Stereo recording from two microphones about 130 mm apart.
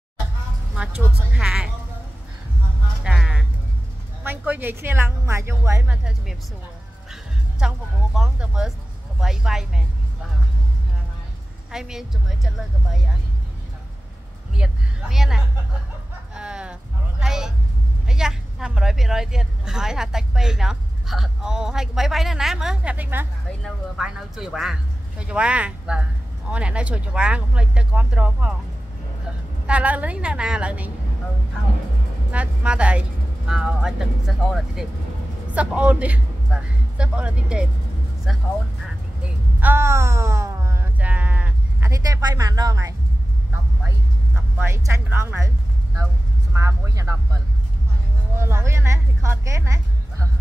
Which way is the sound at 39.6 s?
15° right (ahead or behind).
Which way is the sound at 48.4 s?
20° right (ahead or behind).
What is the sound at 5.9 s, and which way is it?
A woman's voice, 5° right (ahead or behind).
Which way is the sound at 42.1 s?
25° right (ahead or behind).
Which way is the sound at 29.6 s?
10° right (ahead or behind).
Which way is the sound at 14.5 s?
5° right (ahead or behind).